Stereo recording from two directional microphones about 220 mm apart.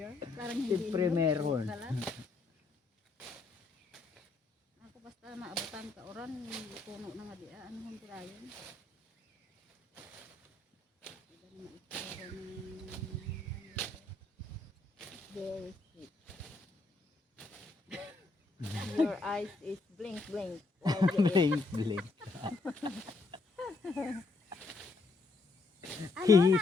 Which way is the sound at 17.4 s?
5° right (ahead or behind).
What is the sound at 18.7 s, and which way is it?
Speech, centre (ahead or behind).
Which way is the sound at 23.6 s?
Centre (ahead or behind).